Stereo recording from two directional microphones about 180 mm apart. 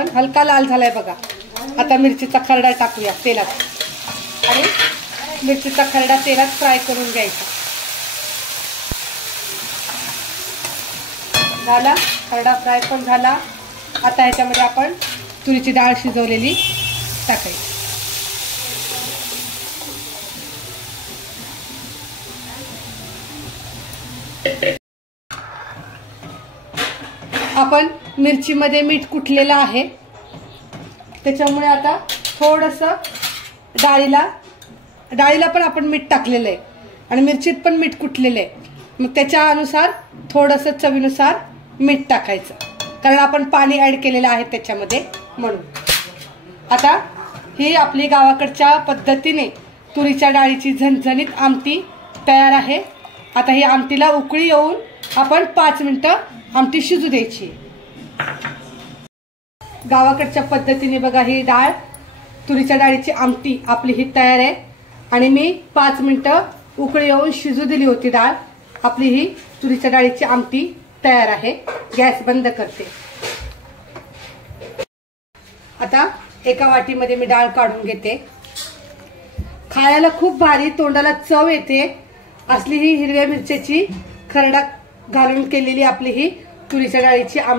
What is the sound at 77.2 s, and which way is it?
A woman's voice, 50° left (ahead or behind).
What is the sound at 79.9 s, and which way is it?
A woman's voice, 50° left (ahead or behind).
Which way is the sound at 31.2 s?
45° right (ahead or behind).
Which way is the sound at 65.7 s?
40° left (ahead or behind).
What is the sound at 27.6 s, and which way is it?
A woman's voice, 50° right (ahead or behind).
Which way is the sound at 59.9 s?
40° left (ahead or behind).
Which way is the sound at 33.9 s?
55° right (ahead or behind).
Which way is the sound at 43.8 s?
55° right (ahead or behind).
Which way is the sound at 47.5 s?
55° right (ahead or behind).